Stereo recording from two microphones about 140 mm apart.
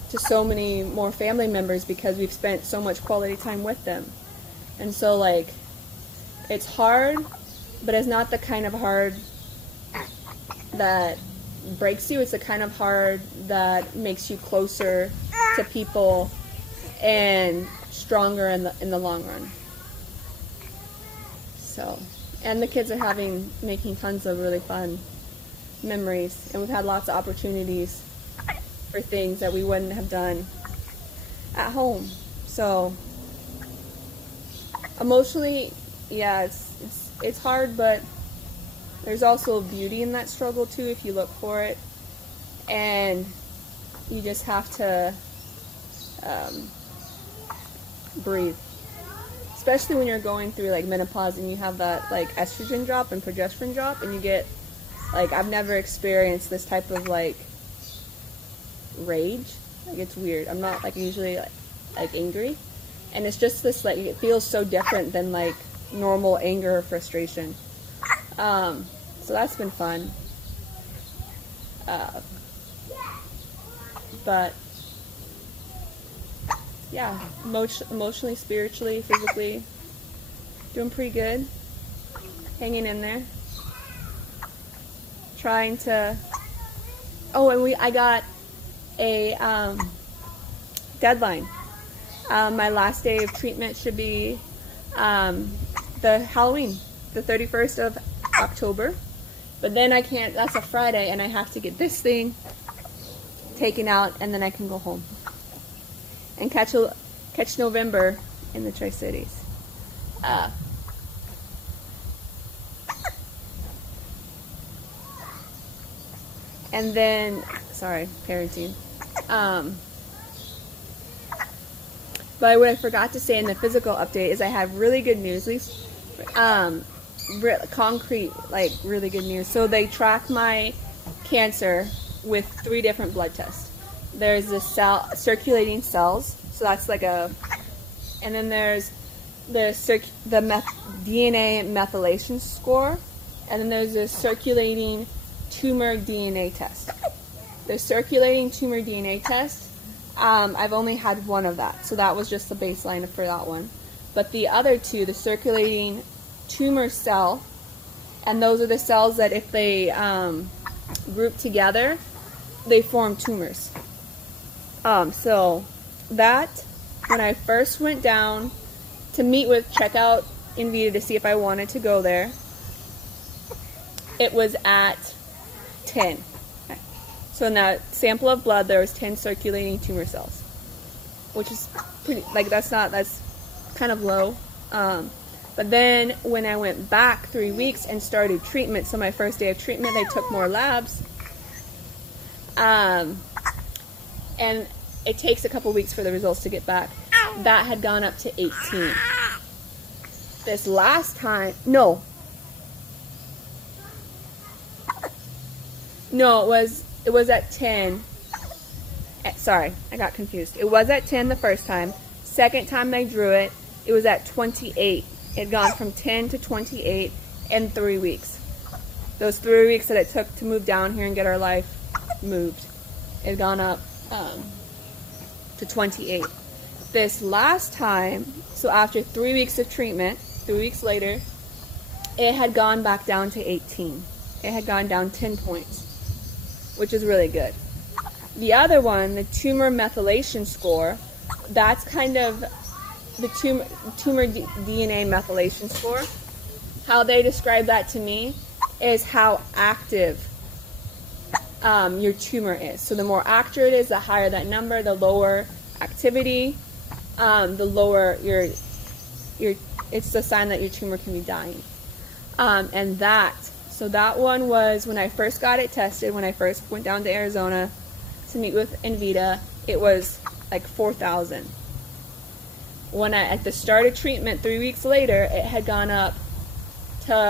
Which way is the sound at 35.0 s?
30° right (ahead or behind).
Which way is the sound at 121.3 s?
15° left (ahead or behind).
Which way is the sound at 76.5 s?
5° left (ahead or behind).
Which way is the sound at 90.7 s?
20° right (ahead or behind).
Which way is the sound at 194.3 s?
35° right (ahead or behind).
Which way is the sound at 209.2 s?
20° right (ahead or behind).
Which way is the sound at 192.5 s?
25° right (ahead or behind).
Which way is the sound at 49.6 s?
25° right (ahead or behind).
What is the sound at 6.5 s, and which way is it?
A woman's voice, 30° right (ahead or behind).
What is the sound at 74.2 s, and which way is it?
Speech, 30° right (ahead or behind).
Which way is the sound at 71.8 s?
30° right (ahead or behind).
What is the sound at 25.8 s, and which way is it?
Speech, 25° right (ahead or behind).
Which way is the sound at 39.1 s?
25° right (ahead or behind).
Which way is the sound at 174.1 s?
35° right (ahead or behind).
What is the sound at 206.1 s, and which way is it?
Speech, 30° right (ahead or behind).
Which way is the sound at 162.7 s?
35° right (ahead or behind).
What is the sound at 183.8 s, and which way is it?
A woman's voice, 30° right (ahead or behind).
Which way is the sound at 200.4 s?
30° right (ahead or behind).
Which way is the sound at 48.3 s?
25° right (ahead or behind).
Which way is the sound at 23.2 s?
30° right (ahead or behind).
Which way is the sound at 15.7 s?
35° right (ahead or behind).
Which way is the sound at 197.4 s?
35° right (ahead or behind).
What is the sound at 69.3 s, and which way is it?
Speech, 25° right (ahead or behind).